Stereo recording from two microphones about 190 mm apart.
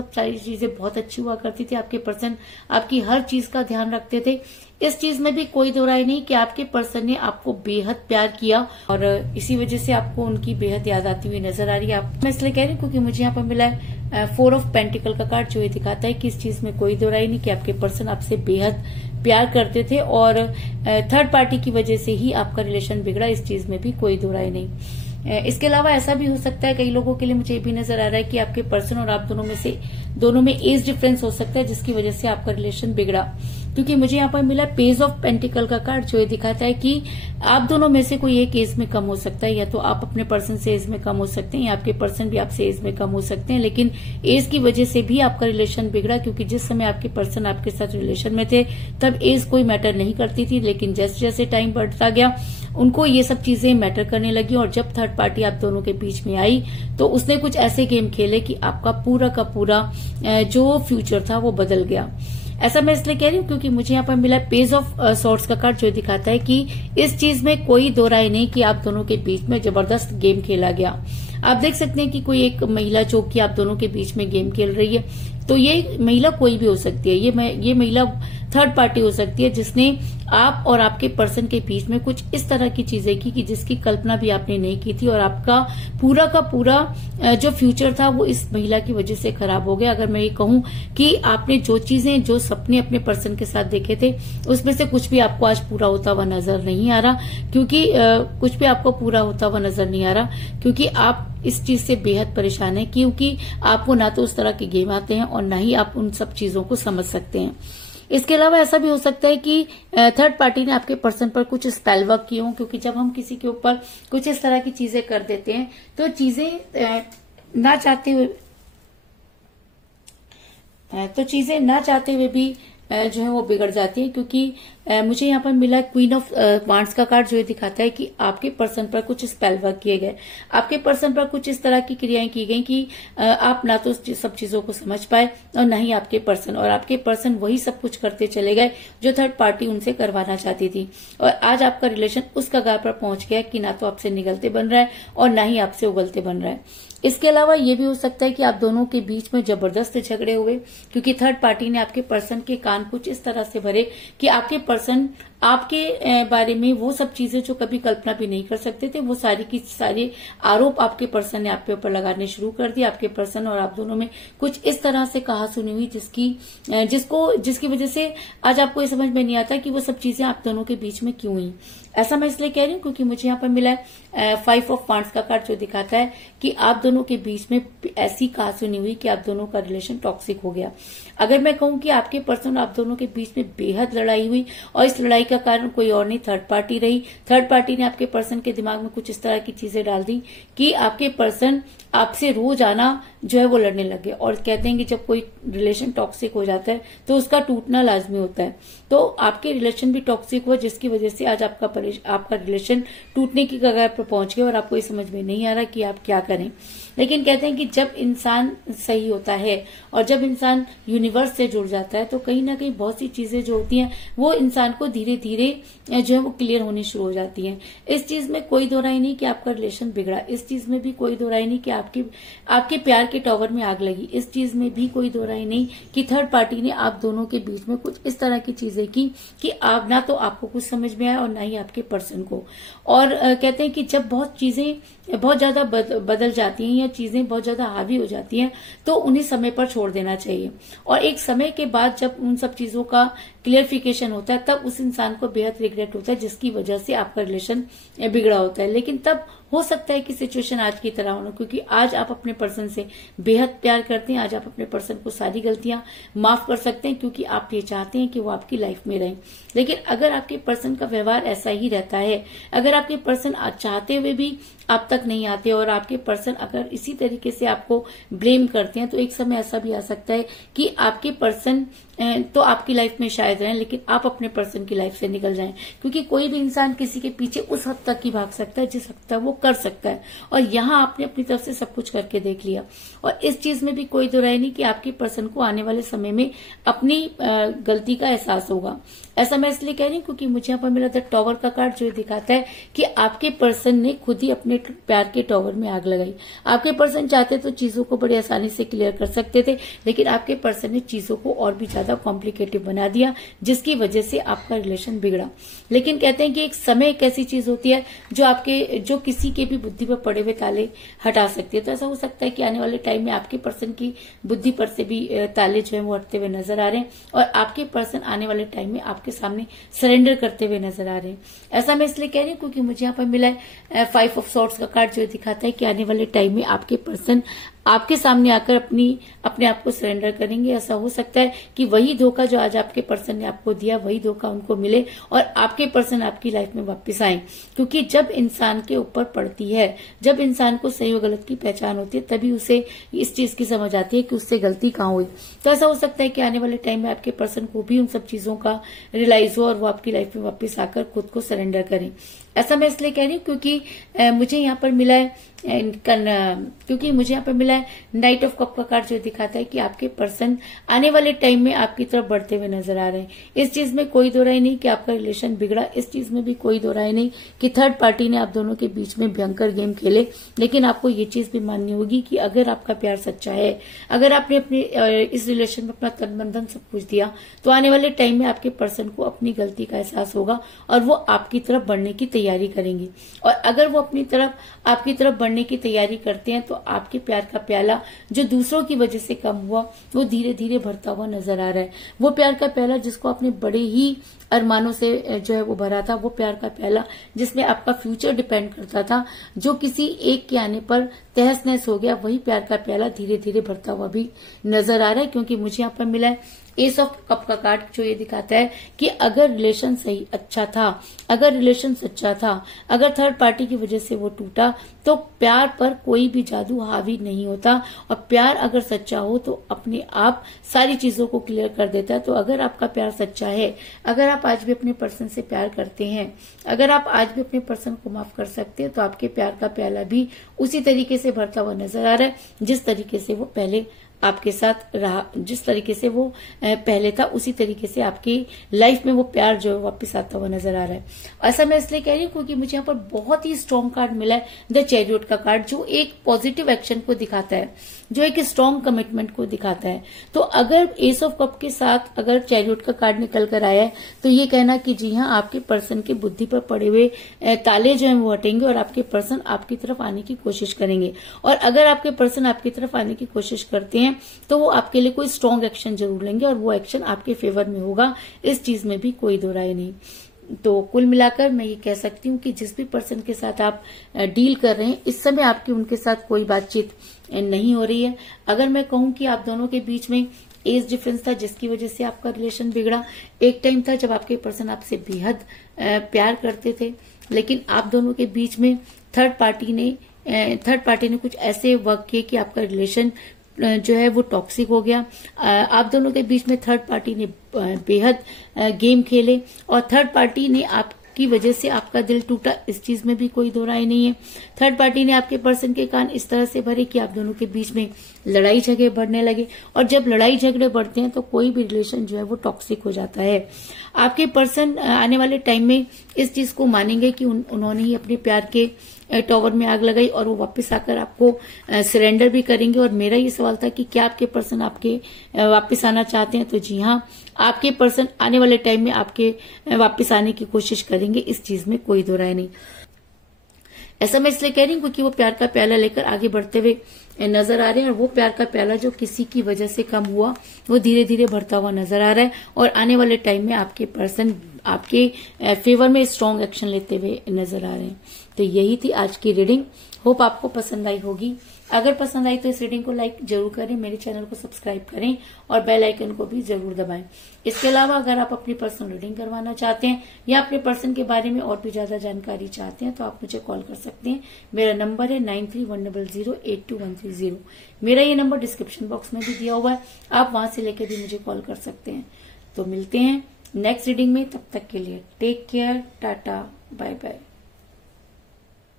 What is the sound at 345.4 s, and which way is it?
A woman's voice, 35° left (ahead or behind).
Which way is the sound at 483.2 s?
50° left (ahead or behind).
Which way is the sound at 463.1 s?
35° left (ahead or behind).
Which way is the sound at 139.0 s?
40° left (ahead or behind).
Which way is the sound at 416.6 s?
35° left (ahead or behind).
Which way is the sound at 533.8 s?
40° left (ahead or behind).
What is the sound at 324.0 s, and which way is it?
A woman's voice, 45° left (ahead or behind).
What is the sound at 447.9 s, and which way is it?
A woman's voice, 35° left (ahead or behind).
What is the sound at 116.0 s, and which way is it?
A woman's voice, 60° left (ahead or behind).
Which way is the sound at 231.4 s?
35° left (ahead or behind).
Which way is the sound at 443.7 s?
30° left (ahead or behind).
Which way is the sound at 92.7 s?
35° left (ahead or behind).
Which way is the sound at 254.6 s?
35° left (ahead or behind).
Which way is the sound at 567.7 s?
40° left (ahead or behind).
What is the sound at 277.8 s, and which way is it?
A woman's voice, 25° left (ahead or behind).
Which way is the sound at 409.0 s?
30° left (ahead or behind).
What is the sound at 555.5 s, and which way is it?
A woman's voice, 35° left (ahead or behind).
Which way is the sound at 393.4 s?
25° left (ahead or behind).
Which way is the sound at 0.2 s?
35° left (ahead or behind).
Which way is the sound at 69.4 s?
25° left (ahead or behind).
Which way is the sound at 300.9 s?
40° left (ahead or behind).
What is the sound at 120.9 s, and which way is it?
Speech, 35° left (ahead or behind).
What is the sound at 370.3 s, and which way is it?
A woman's voice, 25° left (ahead or behind).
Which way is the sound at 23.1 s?
35° left (ahead or behind).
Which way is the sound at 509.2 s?
40° left (ahead or behind).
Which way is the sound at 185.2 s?
35° left (ahead or behind).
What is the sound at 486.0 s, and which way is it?
A woman's voice, 45° left (ahead or behind).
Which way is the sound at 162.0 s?
30° left (ahead or behind).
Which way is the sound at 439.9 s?
35° left (ahead or behind).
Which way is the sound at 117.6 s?
50° left (ahead or behind).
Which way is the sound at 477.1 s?
30° left (ahead or behind).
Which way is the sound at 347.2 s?
35° left (ahead or behind).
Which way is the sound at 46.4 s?
30° left (ahead or behind).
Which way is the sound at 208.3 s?
35° left (ahead or behind).